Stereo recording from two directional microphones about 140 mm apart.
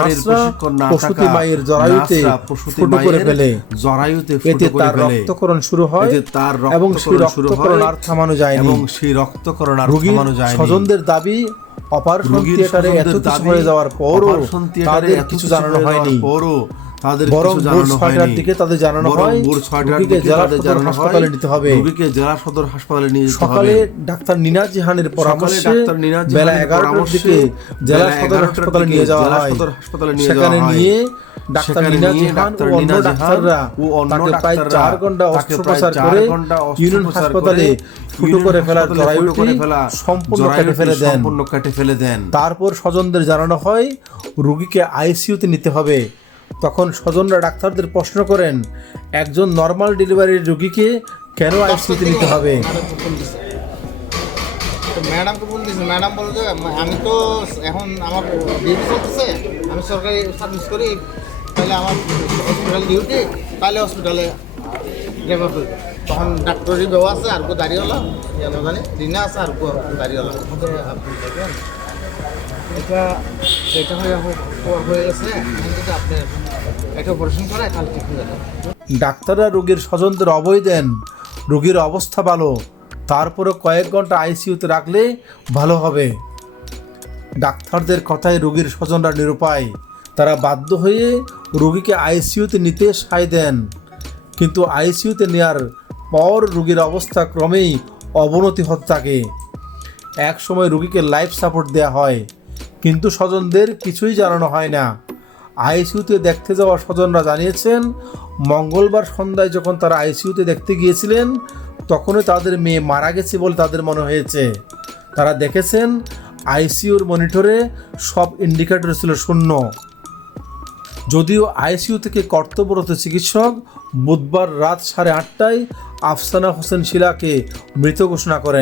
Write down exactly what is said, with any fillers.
প্রসূতি মায়ের জরায়ুতে ফুটো করে ফেলে, জরায়ুতে ফুটো করে ফেলে, রক্তক্ষরণ শুরু হয় এবং সেই রক্তক্ষরণ আর থামানো যায় না, এবং সেই রক্তক্ষরণ আর থামানো যায় না। স্বজনদের দাবি অপারেশন থিয়েটারে এত কিছু হয়ে যাওয়ার পরও তাদের কিছু জানানো হয়নি, তাদের কিছু জানানো হয়নি। দিকে তাদের জানানো হয় ভোর ছয়টার দিকে জেলা সদর হাসপাতালে নিতে হবে, রোগীকে জেলা সদর হাসপাতালে নিয়ে যেতে হবে। সকালে ডাক্তার নিনা জিহানের পরামর্শে ডাক্তার নিনা বেলা এগারোটার দিকে জেলা সদর হাসপাতালে নিয়ে যাওয়া হয়। সেখানে নিয়ে ডাক্তার নিনা জিহান ও অন্য ডাক্তাররা তাকে প্রায় চার ঘন্টা অস্ত্রোপচার করে ইউনিয়ন হাসপাতালে ফুটো করে ফেলা জরায়ুটি সম্পূর্ণ কেটে ফেলে দেন। তারপর স্বজনদের জানানো হয় রোগীকে আইসিইউতে নিতে হবে। তখন স্বজনরা ডাক্তারদের প্রশ্ন করেন, একজন নর্মাল ডেলিভারির রোগীকে কেন আইসিইউতে নিতে হবে? ম্যাডামকে বলতেছি, ম্যাডাম বলে যে আমি তো এখন আমার ডিউটি চলতেছে, আমি সরকারি সার্ভিস করি, তাহলে আমার হসপিটাল ডিউটি, তাহলে হসপিটালে রেফার করবে। তখন ডাক্তারি বেও আছে, আর কেউ দাঁড়িয়ে হলো জানি দিনে আছে, আর কেউ দাঁড়িয়ে হলো। আপনি দেখেন এটা এটা হয়ে হয়ে গেছে, আপনি একটা অপারেশন করে তাহলে ঠিক হয়ে যাবে। ডাক্তাররা রোগীর স্বজনদের অভয় দেন রোগীর অবস্থা ভালো, তারপরে কয়েক ঘন্টা আইসিইউতে রাখলে ভালো হবে। ডাক্তারদের কথায় রোগীর স্বজনরা নিরুপায়, তারা বাধ্য হয়ে রোগীকে আইসিইউতে নিতে সায় দেন। কিন্তু আইসিইউতে নেওয়ার পর রোগীর অবস্থা ক্রমেই অবনতি হতে থাকে। এক সময় রোগীকে লাইফ সাপোর্ট দেওয়া হয়, কিন্তু স্বজনদের কিছুই জানানো হয় না। আইসিইউতে দেখতে যাওয়া স্বজনরা জানিয়েছেন, মঙ্গলবার সন্ধ্যায় যখন তারা আইসিইউতে দেখতে গিয়েছিলেন তখনই তাদের মেয়ে মারা গেছে বলে তাদের মনে হয়েছে। তারা দেখেছেন আইসিইউর মনিটরে সব ইন্ডিকেটর ছিল শূন্য। যদিও আইসিইউ থেকে কর্তব্যরত চিকিৎসক বুধবার রাত সাড়ে আটটায় আফসানা হোসেন শিলাকে মৃত ঘোষণা করেন।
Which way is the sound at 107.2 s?
30° right (ahead or behind).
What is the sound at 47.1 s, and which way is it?
A man's voice, 25° right (ahead or behind).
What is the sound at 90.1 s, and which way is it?
Speech, 35° right (ahead or behind).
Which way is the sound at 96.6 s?
30° right (ahead or behind).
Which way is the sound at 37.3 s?
30° right (ahead or behind).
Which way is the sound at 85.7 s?
30° right (ahead or behind).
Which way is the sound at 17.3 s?
25° right (ahead or behind).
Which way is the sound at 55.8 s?
15° left (ahead or behind).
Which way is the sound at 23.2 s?
25° right (ahead or behind).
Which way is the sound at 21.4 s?
30° right (ahead or behind).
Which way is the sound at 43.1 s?
25° right (ahead or behind).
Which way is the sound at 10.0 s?
25° right (ahead or behind).